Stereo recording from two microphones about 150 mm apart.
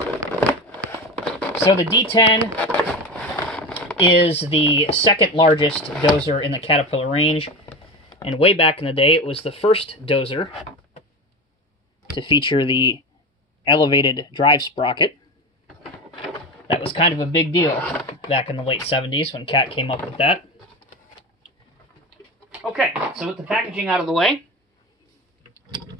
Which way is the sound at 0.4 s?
10° left (ahead or behind).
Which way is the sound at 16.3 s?
35° left (ahead or behind).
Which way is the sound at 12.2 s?
35° left (ahead or behind).